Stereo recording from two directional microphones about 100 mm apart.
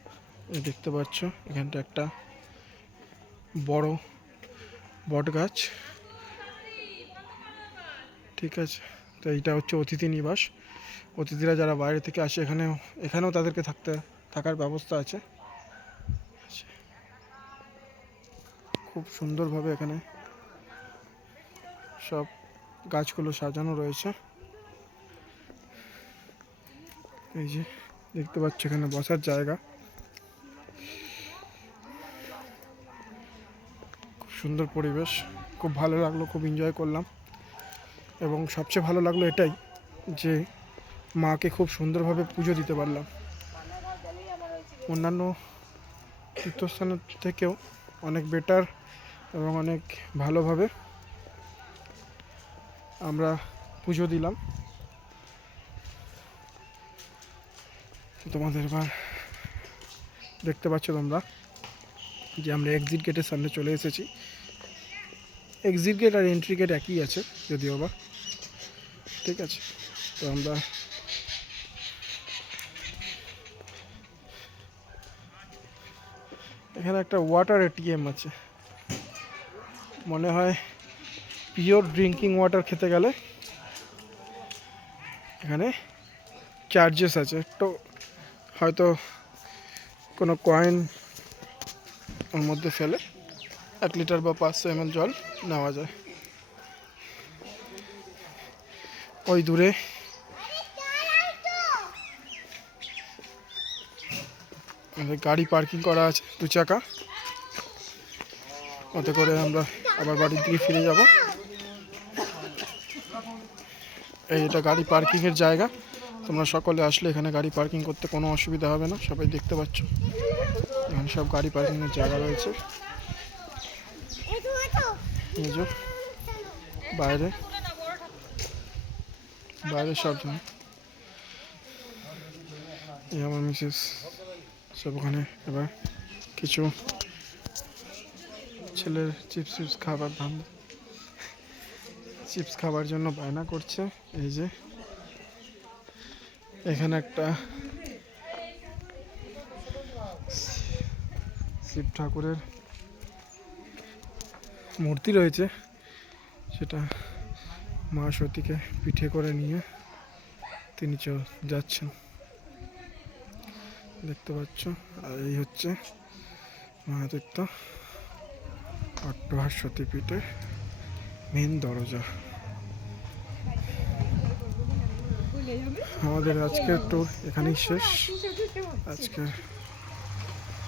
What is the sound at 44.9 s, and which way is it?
Speech, 10° left (ahead or behind).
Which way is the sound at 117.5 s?
15° left (ahead or behind).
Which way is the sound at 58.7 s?
5° left (ahead or behind).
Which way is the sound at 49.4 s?
15° left (ahead or behind).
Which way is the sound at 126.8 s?
10° left (ahead or behind).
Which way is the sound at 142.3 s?
Centre (ahead or behind).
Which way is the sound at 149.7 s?
5° left (ahead or behind).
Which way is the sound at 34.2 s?
5° left (ahead or behind).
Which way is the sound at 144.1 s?
10° left (ahead or behind).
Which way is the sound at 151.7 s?
20° left (ahead or behind).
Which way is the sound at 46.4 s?
15° left (ahead or behind).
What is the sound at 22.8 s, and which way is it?
Speech, 15° left (ahead or behind).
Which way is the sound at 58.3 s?
10° left (ahead or behind).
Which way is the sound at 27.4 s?
15° left (ahead or behind).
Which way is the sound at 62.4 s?
10° left (ahead or behind).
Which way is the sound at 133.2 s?
10° left (ahead or behind).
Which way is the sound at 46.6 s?
5° left (ahead or behind).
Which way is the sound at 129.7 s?
Centre (ahead or behind).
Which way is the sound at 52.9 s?
5° left (ahead or behind).